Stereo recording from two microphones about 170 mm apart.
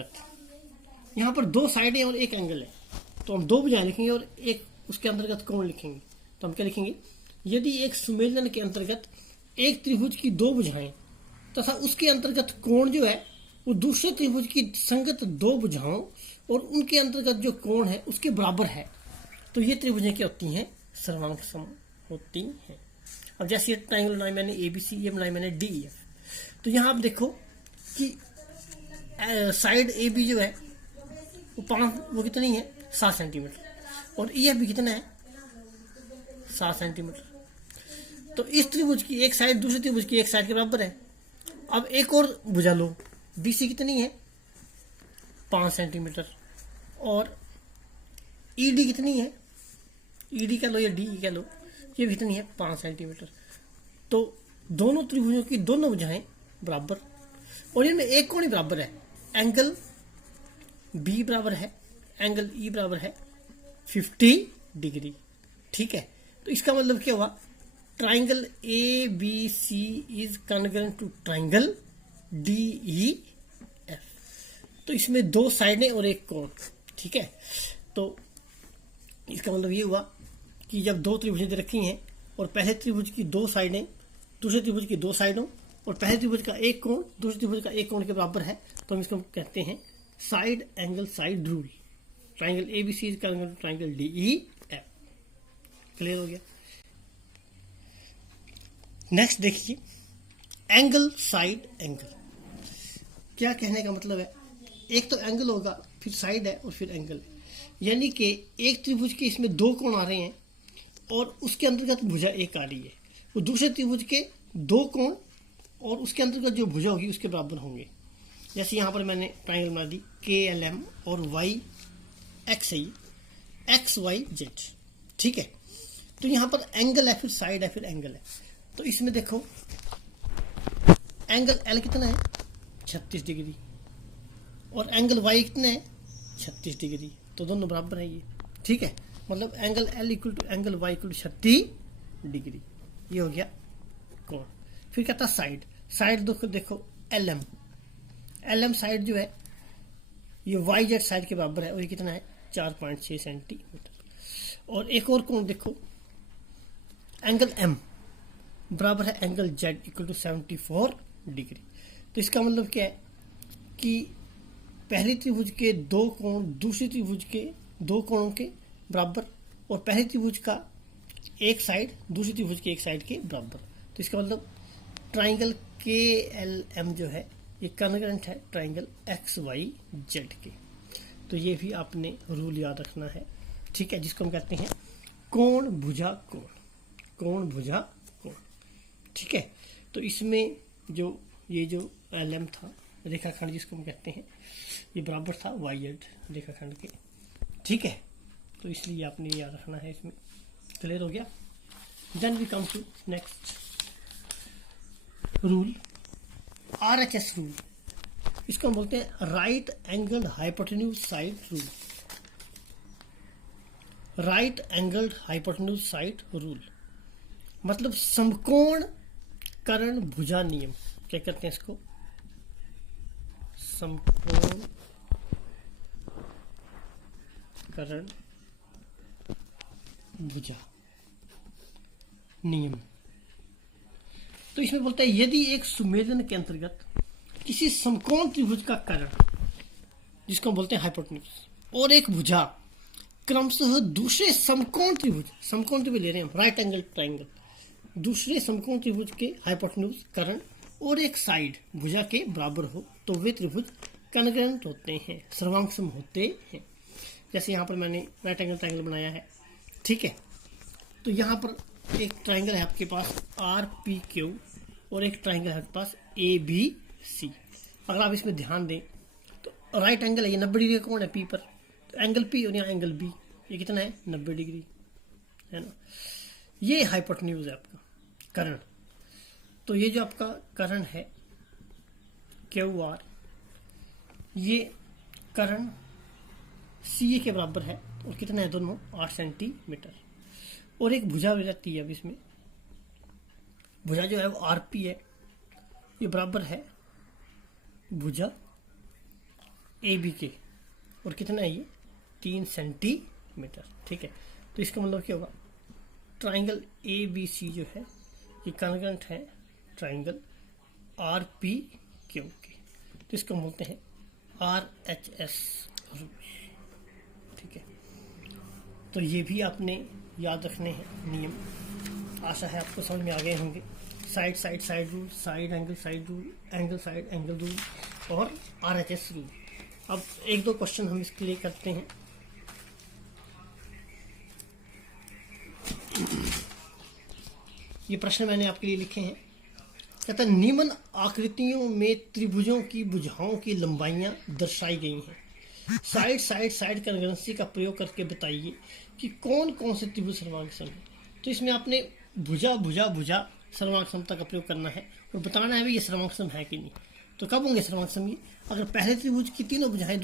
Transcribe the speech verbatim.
यहाँ पर दो साइडें और एक एंगल है, तो हम दो भुजाएं लिखेंगे और एक उसके अंतर्गत कोण लिखेंगे। तो हम क्या लिखेंगे, यदि एक सुमेलन के अंतर्गत एक त्रिभुज की दो भुजाएं तथा उसके अंतर्गत कोण जो है वो दूसरे त्रिभुज की संगत दो भुजाओं और उनके अंतर्गत जो कोण है उसके बराबर है, तो ये त्रिभुजें क्या होती हैं, सर्वांग सम होती हैं। अब जैसे ट्रायंगल बनाई मैंने ए बी सी, ये बनाई मैंने डी ई एफ, तो यहाँ आप देखो कि साइड ए बी जो है वो पाँच वो कितनी है, सात सेंटीमीटर, और ई एफ भी कितना है, सात सेंटीमीटर। तो इस त्रिभुज की एक साइड दूसरे त्रिभुज की एक साइड के बराबर है। अब एक और भुजा लो, बी सी कितनी है, पाँच सेंटीमीटर, और ई डी कितनी है, ई डी कह लो या डी ई कह लो, ये भी कितनी है, पाँच सेंटीमीटर। तो दोनों त्रिभुजों की दोनों भुजाएं बराबर, और इनमें एक कोण ही बराबर है, एंगल बी बराबर है, एंगल ई बराबर है फिफ्टी डिग्री। ठीक है, तो इसका मतलब क्या हुआ, triangle A B C is congruent to triangle D E F. तो इसमें दो साइडें और एक कोण। ठीक है, तो इसका मतलब ये हुआ कि जब दो त्रिभुजें रखी हैं और पहले त्रिभुज की दो साइडें दूसरे त्रिभुज की दो साइडों और पहले त्रिभुज का एक कोण दूसरे त्रिभुज का एक कोण के बराबर है, तो हम इसको कहते हैं side angle side rule. Triangle A B C is congruent to triangle D E F. Clear हो गया। नेक्स्ट देखिए, एंगल साइड एंगल। क्या कहने का मतलब है, एक तो एंगल होगा, फिर साइड है और फिर एंगल है, यानी कि एक त्रिभुज के इसमें दो कोण आ रहे हैं और उसके अंतर्गत भुजा एक आ रही है, वो दूसरे त्रिभुज के दो कोण और उसके अंतर्गत जो भुजा होगी उसके बराबर होंगे। जैसे यहाँ पर मैंने ट्राइंगल बना दी के एल एम और वाई एक्स आई एक्स वाई जेड। ठीक है, तो यहाँ पर एंगल है, फिर साइड है, फिर एंगल है। तो इसमें देखो एंगल एल कितना है, छत्तीस डिग्री, और एंगल वाई कितना है, छत्तीस डिग्री, तो दोनों बराबर है ये। ठीक है, मतलब angle L equal to angle Y equal to छत्तीस डिग्री, ये हो गया कोण। फिर कहता साइड, साइड देखो देखो L M, L M side जो है ये वाई जेड साइड के बराबर है और ये कितना है, चार पॉइंट छः सेंटीमीटर। और एक और कोण देखो, एंगल एम बराबर है angle Z equal to seventy four degree. तो इसका मतलब क्या है कि पहले त्रिभुज के दो कोण दूसरे त्रिभुज के दो कोणों के बराबर, और पहले त्रिभुज का एक साइड दूसरे त्रिभुज के एक साइड के बराबर। तो इसका मतलब ट्राइंगल के एल एम जो है ये कॉन्ग्रुएंट है ट्राइंगल एक्स वाई जेड के। तो ये भी आपने रूल याद रखना है। ठीक है, जिसको हम कहते हैं कोण भुजा कोण, कोण भुजा ठीक है। तो इसमें जो ये जो एल एम था रेखाखंड जिसको हम कहते हैं, ये बराबर था वाई जेड रेखाखंड के, ठीक है। तो इसलिए आपने याद रखना है इसमें। क्लियर हो गया। Then we come to next rule, R H S rule. इसको हम बोलते हैं right angled hypotenuse side rule. Right angled hypotenuse side rule मतलब समकोण कर्ण भुजा नियम। क्या कहते हैं इसको? समकोण कर्ण भुजा नियम। तो इसमें बोलता है यदि एक सुमेलन के अंतर्गत किसी समकोण त्रिभुज का कर्ण, जिसको हम बोलते हैं हाइपोटेन्यूज, और एक भुजा क्रमशः दूसरे समकोण त्रिभुज, समकोण त्रिभुज ले रहे हैं हम, राइट एंगल ट्रायंगल, दूसरे समकोण त्रिभुज के हाइपोटेन्यूज कर्ण और एक साइड भुजा के बराबर हो तो वे त्रिभुज कनग्रेंट होते हैं, सर्वांगसम होते हैं। जैसे यहाँ पर मैंने राइट एंगल ट्रायंगल बनाया है, ठीक है। तो यहाँ पर एक ट्रायंगल है आपके पास आर पी क्यू और एक ट्रायंगल है आपके पास ए बी सी। अगर आप इसमें ध्यान दें तो राइट एंगल है, ये नब्बे डिग्री का कोण है पी पर, तो एंगल पी और यहाँ एंगल बी, ये कितना है? नब्बे डिग्री, है ना। ये हाइपोटेन्यूज है आपका कर्ण। तो ये जो आपका कर्ण है क्यू आर, ये कर्ण सी ए के बराबर है और कितना है दोनों? आठ सेंटीमीटर। और एक भुजा हो जाती है अब इसमें, भुजा जो है वो आर पी है, ये बराबर है भुजा ए बी के, और कितना है ये? तीन सेंटीमीटर, ठीक है। तो इसका मतलब क्या होगा? ट्राइंगल ए बी सी जो है ये कॉन्ग्रुएंट है ट्राइंगल आर पी क्यू के। तो इसको हम बोलते हैं आर एच एस रूल, ठीक है। तो ये भी आपने याद रखने हैं नियम। आशा है आपको समझ में आ गए होंगे। Side side side rule, side angle side rule, angle side angle rule और आर एच एस रूल। अब एक दो क्वेश्चन हम इसके लिए करते हैं। ये प्रश्न मैंने आपके लिए लिखे हैं। कहता है निम्न आकृतियों में त्रिभुजों की भुजाओं की लंबाइयां दर्शाई गई हैं। साइड साइड साइड कन्वर्जेंसी का प्रयोग करके बताइए कि कौन कौन से त्रिभुज सर्वांगसम है। तो इसमें आपने भुजा भुजा भुजा सर्वांगसमता का प्रयोग करना है और बताना है भी ये सर्वांगसम है कि नहीं। तो कब होंगे सर्वांगसम? ये अगर पहले त्रिभुज की तीनों भुजाएं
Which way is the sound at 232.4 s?
60° right (ahead or behind).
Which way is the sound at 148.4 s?
60° right (ahead or behind).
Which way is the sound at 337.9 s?
70° right (ahead or behind).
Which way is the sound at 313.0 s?
65° right (ahead or behind).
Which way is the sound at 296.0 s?
60° right (ahead or behind).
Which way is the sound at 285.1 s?
60° right (ahead or behind).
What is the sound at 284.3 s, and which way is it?
Speech, 60° right (ahead or behind).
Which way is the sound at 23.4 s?
50° right (ahead or behind).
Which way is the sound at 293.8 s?
60° right (ahead or behind).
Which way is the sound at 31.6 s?
45° right (ahead or behind).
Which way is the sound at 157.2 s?
55° right (ahead or behind).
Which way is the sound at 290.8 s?
55° right (ahead or behind).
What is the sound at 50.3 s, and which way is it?
Speech, 45° right (ahead or behind).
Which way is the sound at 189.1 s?
60° right (ahead or behind).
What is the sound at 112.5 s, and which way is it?
A woman's voice, 55° right (ahead or behind).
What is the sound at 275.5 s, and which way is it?
Speech, 60° right (ahead or behind).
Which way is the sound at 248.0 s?
55° right (ahead or behind).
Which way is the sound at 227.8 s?
60° right (ahead or behind).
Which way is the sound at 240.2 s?
50° right (ahead or behind).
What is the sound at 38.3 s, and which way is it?
A woman's voice, 45° right (ahead or behind).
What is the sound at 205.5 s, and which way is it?
Speech, 55° right (ahead or behind).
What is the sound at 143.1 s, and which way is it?
A woman's voice, 65° right (ahead or behind).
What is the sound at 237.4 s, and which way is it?
Speech, 60° right (ahead or behind).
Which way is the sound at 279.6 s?
65° right (ahead or behind).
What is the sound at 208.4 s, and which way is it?
Speech, 55° right (ahead or behind).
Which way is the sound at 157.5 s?
60° right (ahead or behind).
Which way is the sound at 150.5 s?
60° right (ahead or behind).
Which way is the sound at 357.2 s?
85° right.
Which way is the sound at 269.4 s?
60° right (ahead or behind).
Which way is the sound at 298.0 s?
60° right (ahead or behind).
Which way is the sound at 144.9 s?
65° right (ahead or behind).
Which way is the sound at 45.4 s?
50° right (ahead or behind).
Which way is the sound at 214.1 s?
60° right (ahead or behind).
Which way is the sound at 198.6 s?
75° right (ahead or behind).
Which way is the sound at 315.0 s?
60° right (ahead or behind).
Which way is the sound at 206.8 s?
65° right (ahead or behind).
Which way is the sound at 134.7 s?
60° right (ahead or behind).